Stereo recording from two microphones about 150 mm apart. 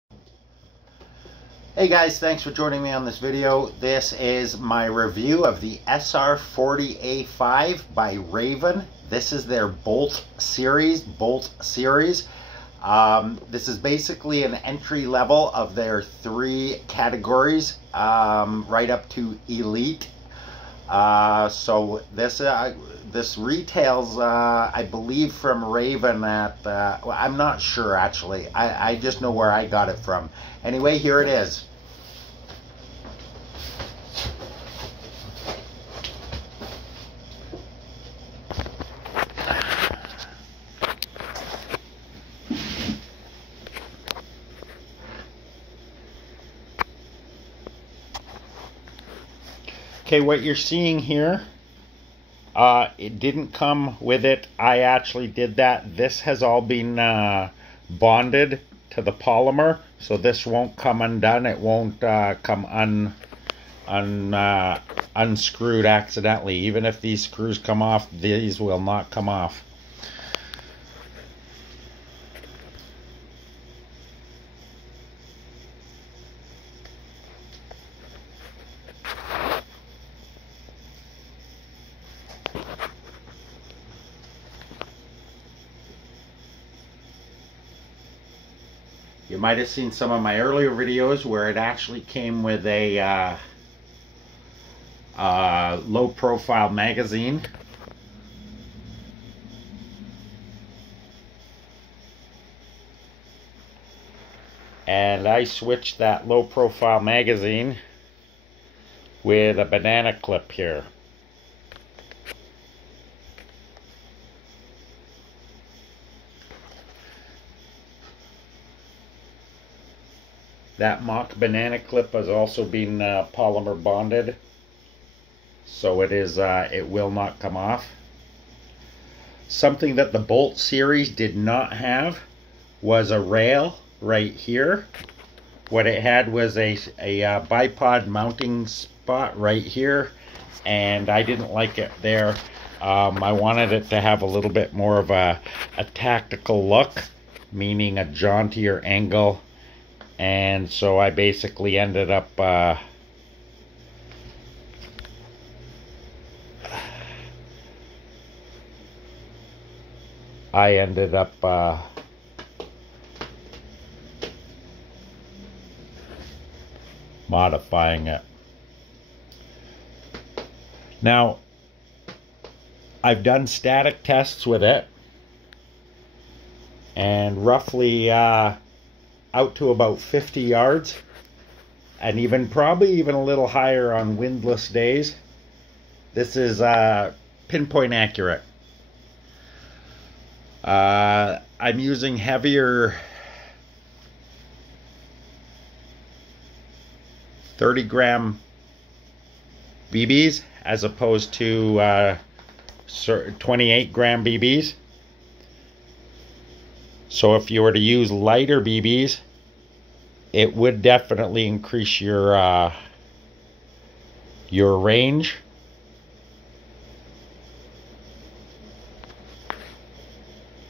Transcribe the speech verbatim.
Hey guys, thanks for joining me on this video. This is my review of the S R forty A five by Ravin. This is their Bolt series, Bolt series. Um, this is basically an entry level of their three categories, um, right up to Elite. Uh, so this uh, this retails, uh, I believe, from Ravin at, uh, well, I'm not sure actually. I, I just know where I got it from. Anyway, here it is. Okay, what you're seeing here, uh, it didn't come with it. I actually did that. This has all been uh, bonded to the polymer, so this won't come undone. It won't uh, come un, un, uh, unscrewed accidentally. Even if these screws come off, these will not come off. You might have seen some of my earlier videos where it actually came with a uh, uh, low-profile magazine. And I switched that low-profile magazine with a banana clip here. That mock banana clip has also been uh, polymer bonded, so it is uh, it will not come off. Something that the Bolt series did not have was a rail right here. What it had was a, a uh, bipod mounting spot right here, and I didn't like it there. Um, I wanted it to have a little bit more of a, a tactical look, meaning a jauntier angle. And so I basically ended up uh, I ended up uh, modifying it. Now, I've done static tests with it, and roughly uh, out to about fifty yards, and even probably even a little higher on windless days. This is uh, pinpoint accurate. Uh, I'm using heavier thirty gram B Bs as opposed to uh, twenty-eight gram B Bs. So if you were to use lighter B Bs, it would definitely increase your uh, your range.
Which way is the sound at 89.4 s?
20° right (ahead or behind).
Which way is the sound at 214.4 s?
Centre (ahead or behind).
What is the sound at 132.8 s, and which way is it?
Speech, 15° left (ahead or behind).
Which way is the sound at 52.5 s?
10° left (ahead or behind).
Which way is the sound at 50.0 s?
10° left (ahead or behind).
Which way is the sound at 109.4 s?
10° left (ahead or behind).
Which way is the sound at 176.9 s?
30° left (ahead or behind).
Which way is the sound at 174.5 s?
30° left (ahead or behind).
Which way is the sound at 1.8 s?
30° left (ahead or behind).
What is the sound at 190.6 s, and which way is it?
Speech, 5° right (ahead or behind).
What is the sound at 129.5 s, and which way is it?
Speech, 15° left (ahead or behind).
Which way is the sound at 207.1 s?
Centre (ahead or behind).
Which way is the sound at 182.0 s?
15° left (ahead or behind).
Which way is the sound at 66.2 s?
15° right (ahead or behind).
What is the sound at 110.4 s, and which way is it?
Speech, 15° left (ahead or behind).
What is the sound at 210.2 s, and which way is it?
Speech, centre (ahead or behind).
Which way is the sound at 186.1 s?
10° left (ahead or behind).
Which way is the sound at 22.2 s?
30° left (ahead or behind).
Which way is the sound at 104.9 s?
Centre (ahead or behind).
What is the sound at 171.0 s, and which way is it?
Speech, 55° left (ahead or behind).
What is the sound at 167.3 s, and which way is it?
Speech, 50° left (ahead or behind).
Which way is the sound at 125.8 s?
20° left (ahead or behind).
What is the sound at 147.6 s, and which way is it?
Speech, 15° left (ahead or behind).